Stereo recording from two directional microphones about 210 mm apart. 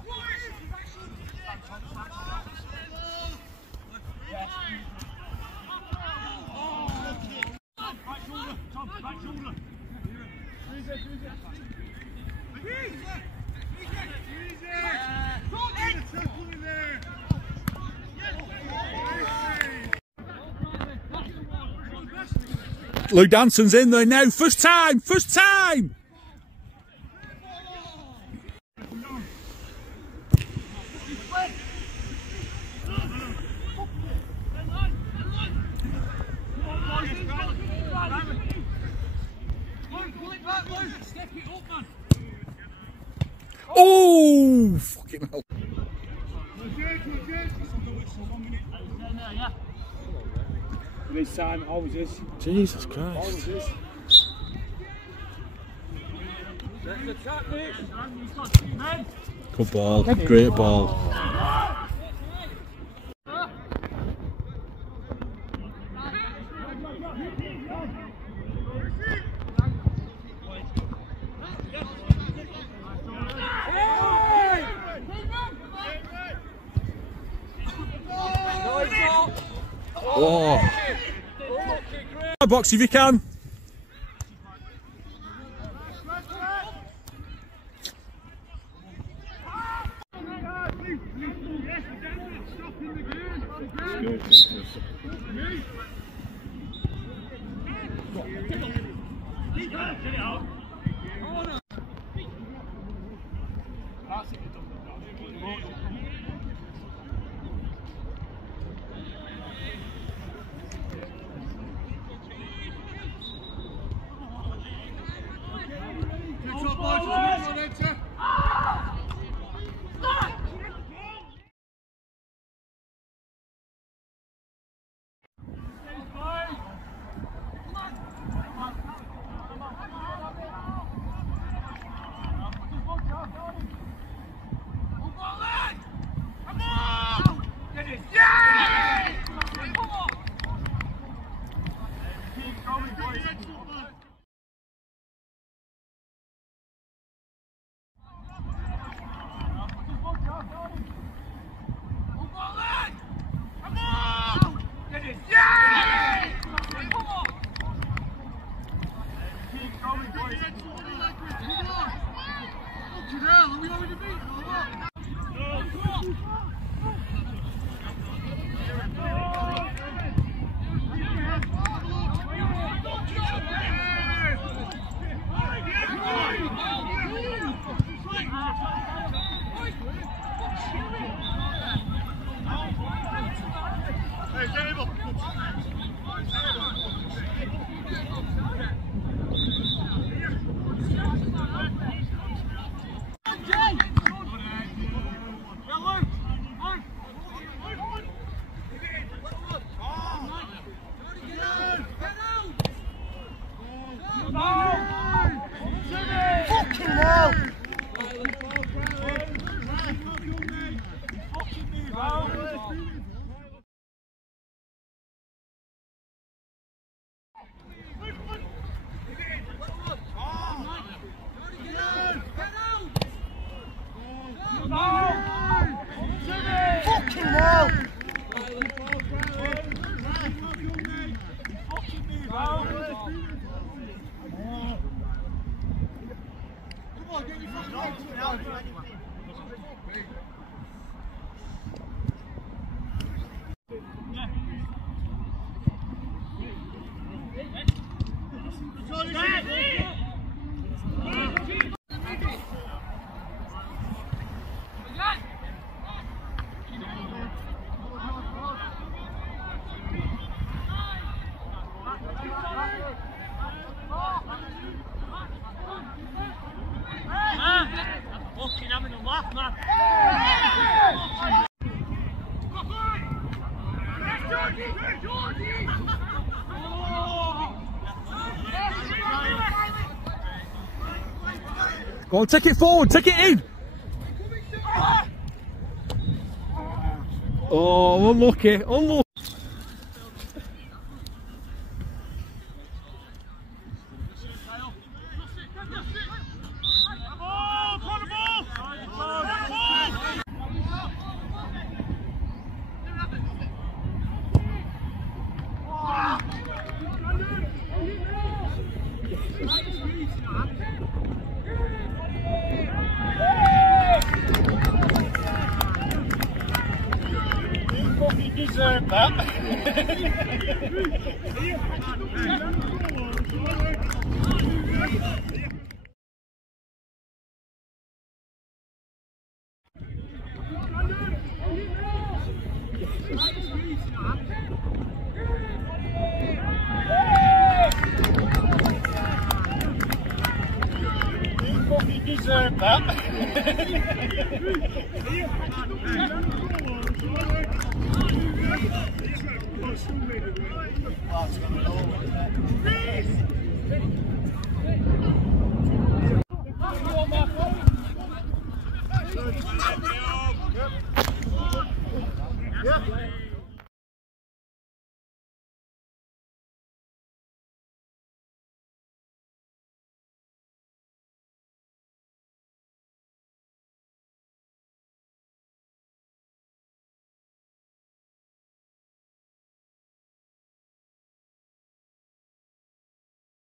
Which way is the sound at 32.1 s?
5° left (ahead or behind).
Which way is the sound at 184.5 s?
Centre (ahead or behind).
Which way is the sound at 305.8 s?
5° right (ahead or behind).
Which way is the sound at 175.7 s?
10° left (ahead or behind).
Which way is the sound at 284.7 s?
25° left (ahead or behind).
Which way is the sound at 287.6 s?
10° left (ahead or behind).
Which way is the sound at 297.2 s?
10° right (ahead or behind).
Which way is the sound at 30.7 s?
Centre (ahead or behind).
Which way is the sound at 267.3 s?
Centre (ahead or behind).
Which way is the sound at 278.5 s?
15° left (ahead or behind).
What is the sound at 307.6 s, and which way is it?
Run, 45° left (ahead or behind).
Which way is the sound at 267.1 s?
15° right (ahead or behind).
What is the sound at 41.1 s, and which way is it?
Music, 65° left (ahead or behind).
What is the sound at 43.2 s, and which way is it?
Speech, 5° left (ahead or behind).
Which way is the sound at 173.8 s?
10° left (ahead or behind).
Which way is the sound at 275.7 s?
25° left (ahead or behind).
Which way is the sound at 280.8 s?
10° left (ahead or behind).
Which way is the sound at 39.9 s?
15° left (ahead or behind).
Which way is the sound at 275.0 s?
10° left (ahead or behind).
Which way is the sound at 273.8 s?
5° left (ahead or behind).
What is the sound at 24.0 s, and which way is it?
Speech, 10° left (ahead or behind).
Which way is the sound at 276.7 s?
15° left (ahead or behind).